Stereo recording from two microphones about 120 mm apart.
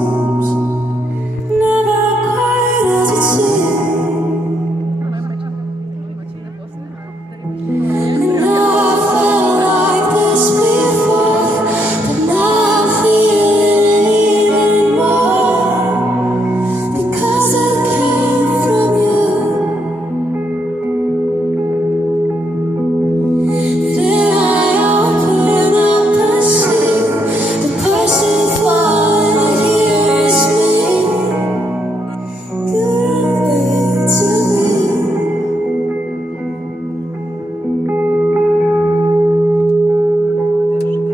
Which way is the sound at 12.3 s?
15° right (ahead or behind).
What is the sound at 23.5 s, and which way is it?
Music, 10° right (ahead or behind).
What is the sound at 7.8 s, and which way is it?
Music, 20° right (ahead or behind).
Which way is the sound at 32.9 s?
15° right (ahead or behind).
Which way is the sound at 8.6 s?
10° right (ahead or behind).